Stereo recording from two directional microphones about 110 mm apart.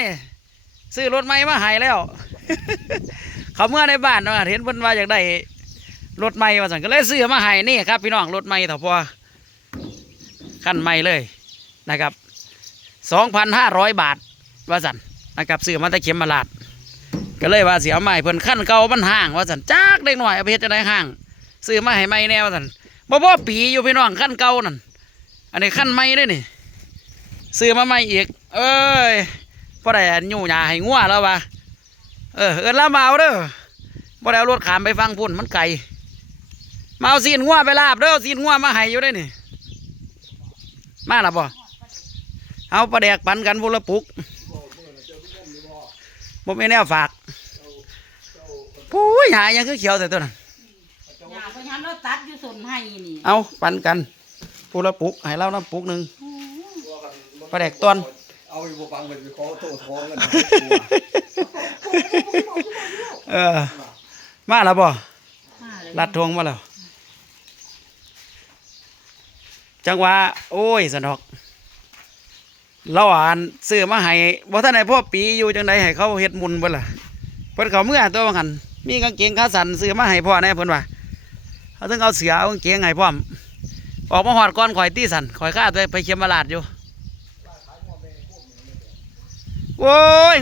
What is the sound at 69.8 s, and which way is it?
Speech, 15° right (ahead or behind).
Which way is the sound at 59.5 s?
55° right (ahead or behind).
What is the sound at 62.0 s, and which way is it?
Speech, 15° right (ahead or behind).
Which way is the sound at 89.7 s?
20° right (ahead or behind).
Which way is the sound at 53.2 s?
5° right (ahead or behind).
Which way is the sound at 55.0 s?
15° right (ahead or behind).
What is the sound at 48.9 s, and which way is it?
Speech, 20° right (ahead or behind).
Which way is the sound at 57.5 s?
10° right (ahead or behind).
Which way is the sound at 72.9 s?
15° right (ahead or behind).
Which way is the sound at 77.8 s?
35° right (ahead or behind).